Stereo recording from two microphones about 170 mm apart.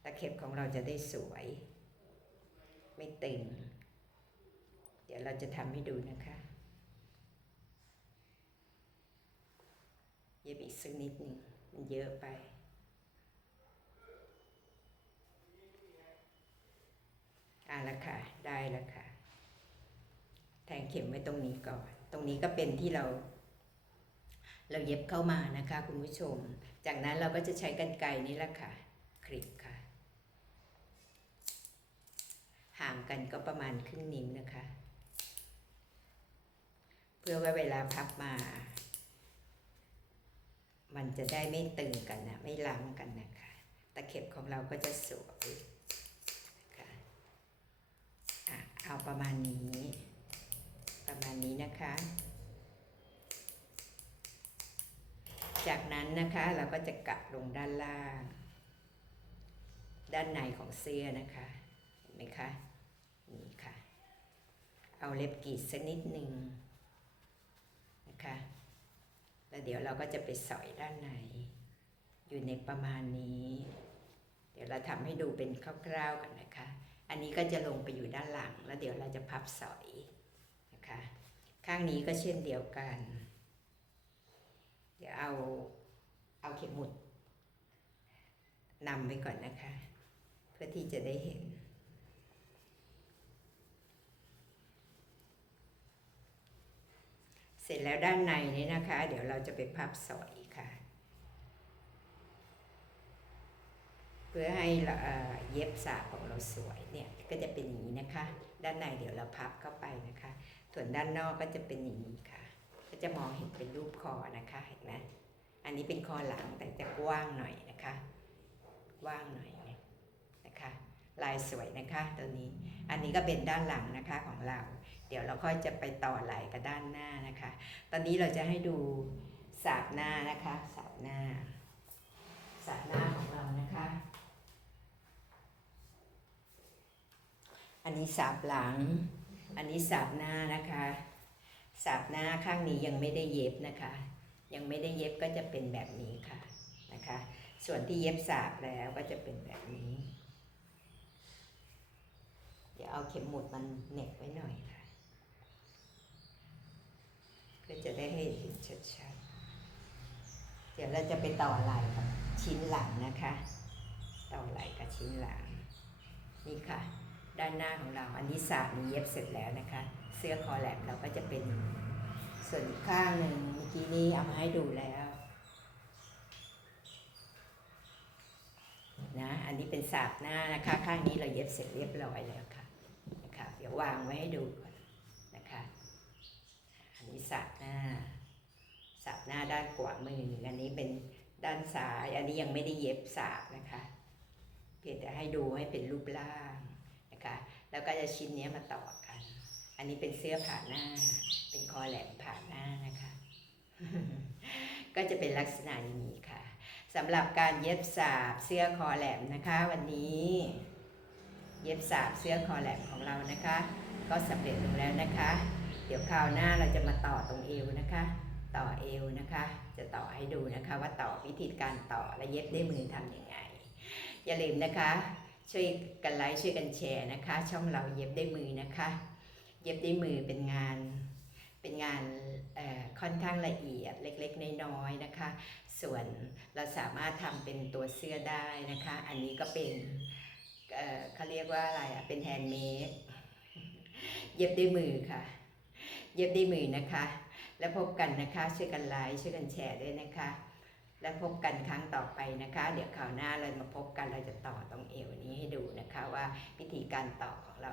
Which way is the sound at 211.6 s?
5° left (ahead or behind).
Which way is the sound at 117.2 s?
Centre (ahead or behind).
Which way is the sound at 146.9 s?
5° left (ahead or behind).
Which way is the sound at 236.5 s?
5° left (ahead or behind).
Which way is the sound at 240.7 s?
5° left (ahead or behind).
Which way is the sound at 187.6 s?
5° left (ahead or behind).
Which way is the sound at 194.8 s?
5° left (ahead or behind).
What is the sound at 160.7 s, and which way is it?
Speech, 5° left (ahead or behind).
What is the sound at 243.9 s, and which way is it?
A woman's voice, 5° left (ahead or behind).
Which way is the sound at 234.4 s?
5° left (ahead or behind).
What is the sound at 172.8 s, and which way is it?
A woman's voice, 15° left (ahead or behind).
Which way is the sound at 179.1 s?
10° left (ahead or behind).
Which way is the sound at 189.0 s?
5° left (ahead or behind).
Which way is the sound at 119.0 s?
Centre (ahead or behind).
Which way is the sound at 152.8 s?
Centre (ahead or behind).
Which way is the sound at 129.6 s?
5° left (ahead or behind).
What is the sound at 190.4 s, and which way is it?
A woman's voice, 5° left (ahead or behind).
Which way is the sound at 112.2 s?
Centre (ahead or behind).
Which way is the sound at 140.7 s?
10° left (ahead or behind).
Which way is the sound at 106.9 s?
Centre (ahead or behind).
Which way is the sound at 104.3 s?
Centre (ahead or behind).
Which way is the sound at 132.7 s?
15° left (ahead or behind).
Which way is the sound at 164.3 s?
5° left (ahead or behind).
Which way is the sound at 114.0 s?
Centre (ahead or behind).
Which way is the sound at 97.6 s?
Centre (ahead or behind).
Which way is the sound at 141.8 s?
5° left (ahead or behind).